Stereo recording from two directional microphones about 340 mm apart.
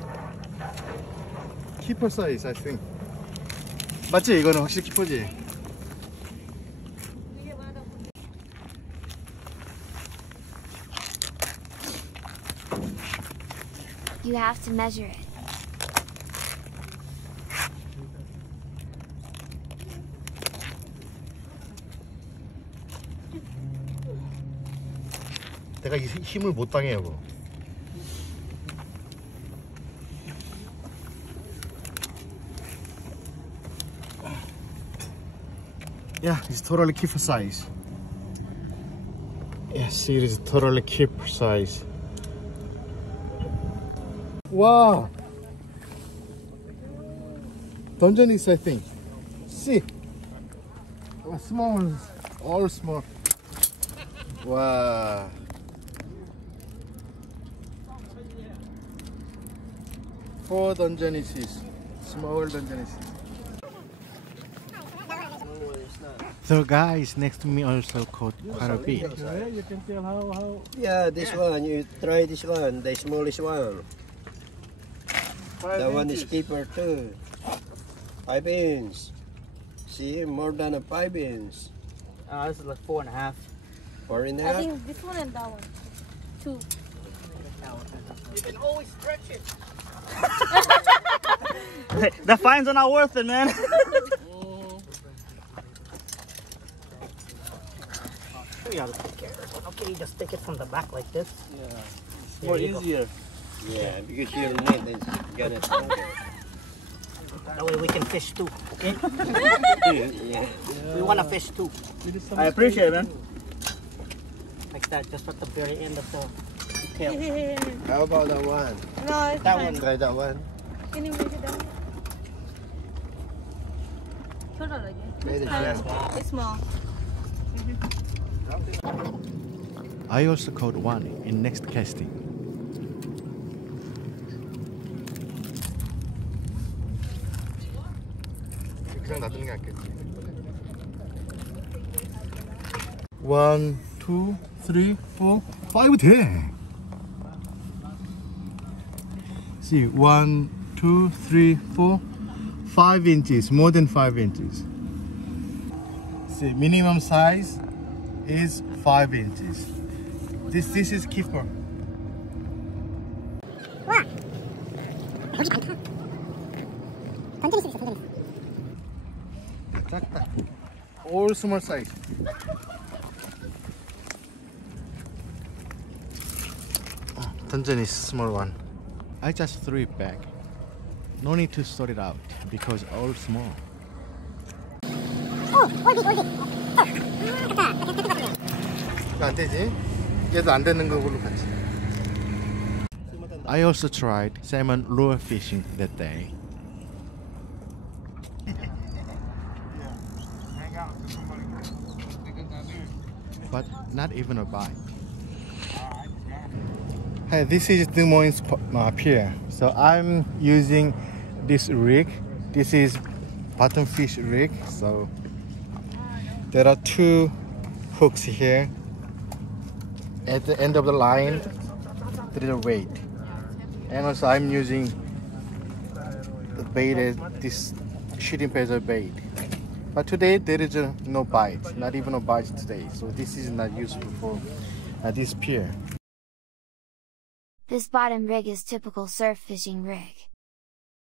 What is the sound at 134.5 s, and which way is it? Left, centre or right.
Vehicle, centre.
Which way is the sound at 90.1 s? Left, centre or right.
Centre.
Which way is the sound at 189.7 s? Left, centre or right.
Right.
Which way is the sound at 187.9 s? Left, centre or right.
Centre.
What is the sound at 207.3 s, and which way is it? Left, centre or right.
Speech, right.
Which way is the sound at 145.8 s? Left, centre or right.
Left.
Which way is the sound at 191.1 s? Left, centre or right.
Right.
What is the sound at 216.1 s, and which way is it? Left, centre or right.
Speech, right.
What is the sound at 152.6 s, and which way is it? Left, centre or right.
A man's voice, centre.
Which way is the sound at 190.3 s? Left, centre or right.
Centre.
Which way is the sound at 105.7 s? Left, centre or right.
Centre.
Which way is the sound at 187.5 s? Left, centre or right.
Centre.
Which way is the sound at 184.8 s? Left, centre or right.
Centre.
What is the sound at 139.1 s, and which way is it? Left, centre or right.
Speech, centre.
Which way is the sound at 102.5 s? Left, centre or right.
Centre.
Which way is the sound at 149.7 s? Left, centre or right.
Centre.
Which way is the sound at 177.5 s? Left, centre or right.
Centre.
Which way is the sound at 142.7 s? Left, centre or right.
Centre.